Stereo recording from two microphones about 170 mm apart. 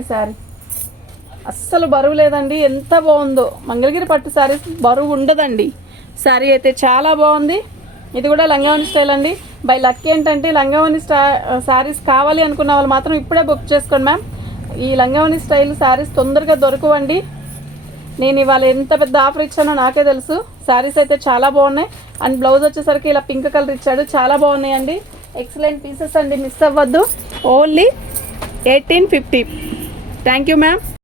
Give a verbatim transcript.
శారీ అస్సలు బరువు లేదండి, ఎంత బాగుందో. మంగళగిరి పట్టు శారీస్ బరువు ఉండదండి. శారీ అయితే చాలా బాగుంది. ఇది కూడా లంగావని స్టైల్ అండి. బై లక్ ఏంటంటే లంగావని స్టా శారీస్ కావాలి అనుకున్న వాళ్ళు మాత్రం ఇప్పుడే బుక్ చేసుకోండి మ్యామ్. ఈ లంగావని స్టైల్ శారీస్ తొందరగా దొరకవండి. నేను ఇవాళ ఎంత పెద్ద ఆఫర్ ఇచ్చానో నాకే తెలుసు. శారీస్ అయితే చాలా బాగున్నాయి. అండ్ బ్లౌజ్ వచ్చేసరికి ఇలా పింక్ కలర్ ఇచ్చాడు, చాలా బాగున్నాయండి. ఎక్సలెంట్ పీసెస్ అండి, మిస్ అవ్వద్దు. Only eighteen fifty. Thank you ma'am.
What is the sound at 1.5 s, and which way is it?
A woman's voice, 25° right (ahead or behind).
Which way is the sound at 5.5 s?
60° right (ahead or behind).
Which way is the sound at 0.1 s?
25° right (ahead or behind).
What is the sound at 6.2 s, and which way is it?
A woman's voice, 85° right.